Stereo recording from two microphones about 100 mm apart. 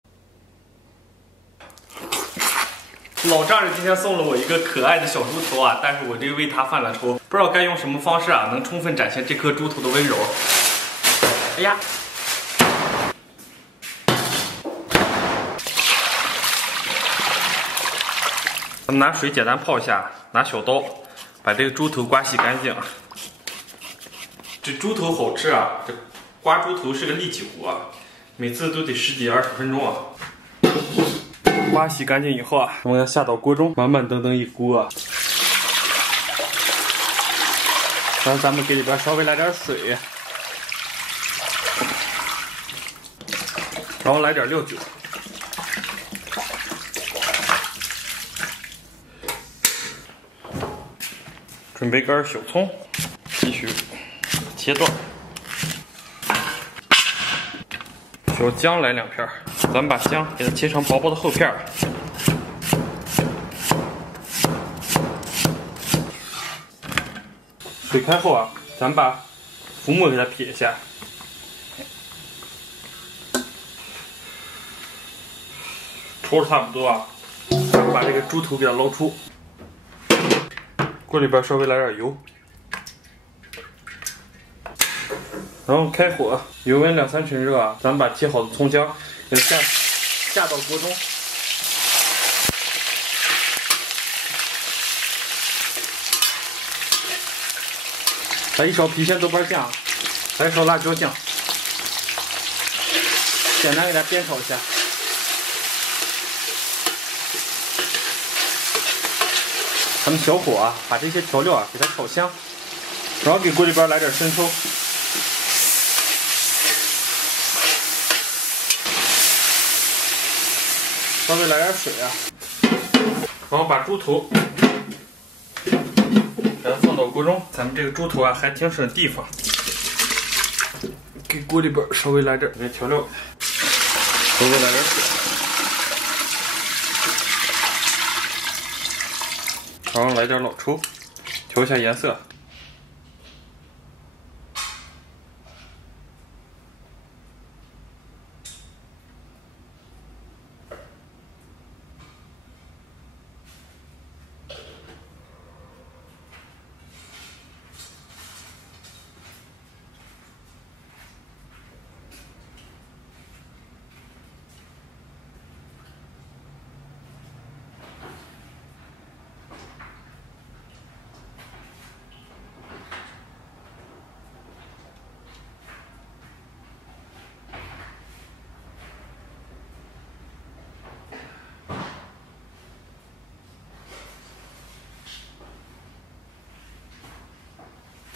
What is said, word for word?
老丈人今天送了我一个可爱的小猪头啊，但是我这个为它犯了愁，不知道该用什么方式啊，能充分展现这颗猪头的温柔。哎呀！拿水简单泡一下，拿小刀把这个猪头刮洗干净。这猪头好吃啊，这刮猪头是个力气活啊，每次都得十几二十分钟啊。刮洗干净以后啊，我们要下到锅中，慢慢等等一锅啊。然后咱们给里边稍微来点水，然后来点料酒。 准备根小葱，继续切断。小姜来两片，咱们把姜给它切成薄薄的厚片。水开后啊，咱们把浮沫给它撇一下。稠差不多啊，咱们把这个猪头给它捞出。 锅里边稍微来点油，然后开火，油温两三成热啊，咱们把切好的葱姜给它下下到锅中，来一勺郫县豆瓣酱，来一勺辣椒酱，简单给它煸炒一下。 咱们小火啊，把这些调料啊给它炒香，然后给锅里边来点生抽，稍微来点水啊，然后把猪头给它放到锅中。咱们这个猪头啊还挺省地方，给锅里边稍微来点这调料，稍微来点水。 然后来点老抽，调一下颜色。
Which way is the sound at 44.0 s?
35° right (ahead or behind).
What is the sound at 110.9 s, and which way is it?
Speech, 40° right (ahead or behind).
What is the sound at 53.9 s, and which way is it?
Shuffling cards, centre (ahead or behind).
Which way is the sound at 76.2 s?
25° right (ahead or behind).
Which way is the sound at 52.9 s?
Centre (ahead or behind).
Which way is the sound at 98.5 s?
45° right (ahead or behind).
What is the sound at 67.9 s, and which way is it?
Dishes, 30° right (ahead or behind).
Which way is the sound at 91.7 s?
5° right (ahead or behind).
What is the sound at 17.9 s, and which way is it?
Trickle, centre (ahead or behind).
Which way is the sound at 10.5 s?
Centre (ahead or behind).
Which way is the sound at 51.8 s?
25° left (ahead or behind).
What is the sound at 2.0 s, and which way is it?
Dog, 5° right (ahead or behind).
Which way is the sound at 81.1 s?
25° right (ahead or behind).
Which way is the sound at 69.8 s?
20° right (ahead or behind).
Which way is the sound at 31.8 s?
20° right (ahead or behind).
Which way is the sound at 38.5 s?
40° right (ahead or behind).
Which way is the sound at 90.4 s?
45° right (ahead or behind).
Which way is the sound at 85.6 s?
30° right (ahead or behind).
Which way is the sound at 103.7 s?
40° right (ahead or behind).